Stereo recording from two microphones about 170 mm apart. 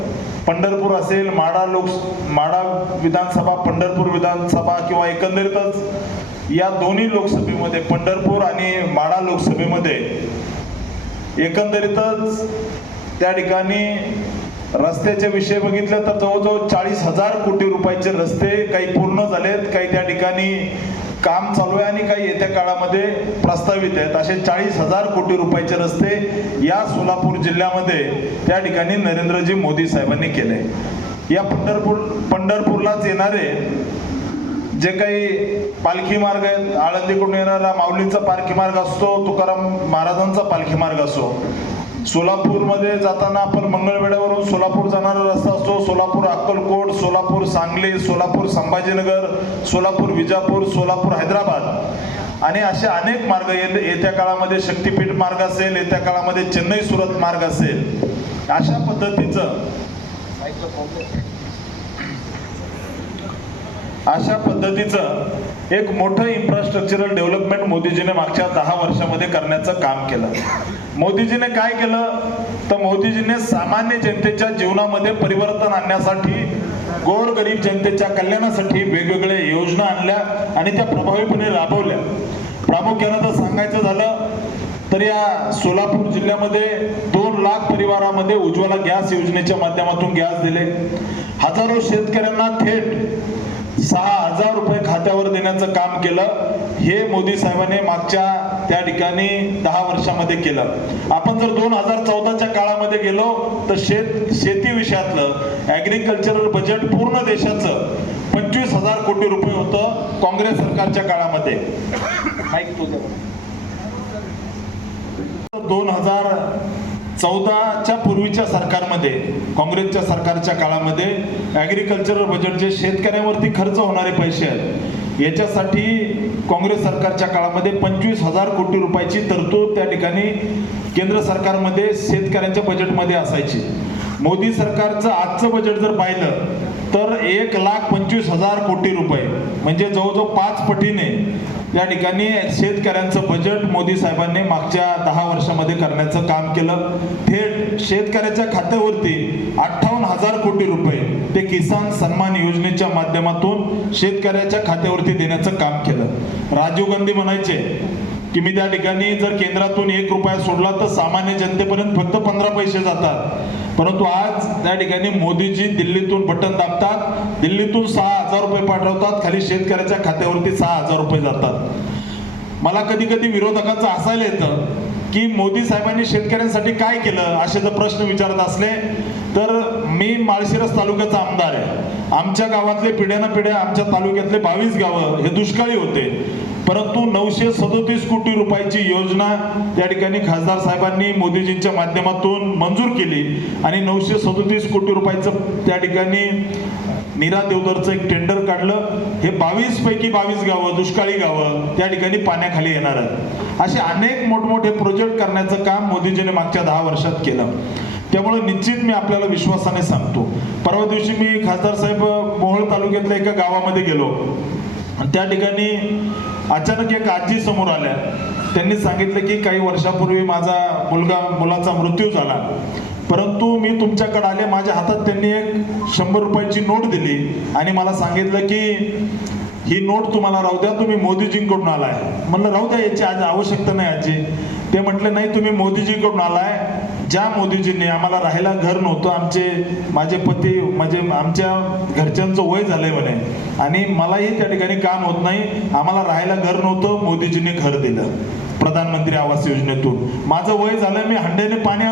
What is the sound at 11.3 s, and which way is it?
A man's voice, 60° left (ahead or behind).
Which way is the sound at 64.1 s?
65° left (ahead or behind).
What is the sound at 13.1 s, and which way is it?
A man's voice, 55° left (ahead or behind).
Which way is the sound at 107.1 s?
60° left (ahead or behind).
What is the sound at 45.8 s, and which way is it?
A man's voice, 65° left (ahead or behind).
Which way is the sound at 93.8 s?
60° left (ahead or behind).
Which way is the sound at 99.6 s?
60° left (ahead or behind).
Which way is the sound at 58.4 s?
60° left (ahead or behind).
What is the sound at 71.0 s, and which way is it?
A man's voice, 60° left (ahead or behind).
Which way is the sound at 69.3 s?
65° left (ahead or behind).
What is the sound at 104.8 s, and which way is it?
A man's voice, 60° left (ahead or behind).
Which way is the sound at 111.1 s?
60° left (ahead or behind).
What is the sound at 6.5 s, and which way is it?
A man's voice, 55° left (ahead or behind).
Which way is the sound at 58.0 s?
55° left (ahead or behind).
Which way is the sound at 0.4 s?
60° left (ahead or behind).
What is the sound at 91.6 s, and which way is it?
A man's voice, 60° left (ahead or behind).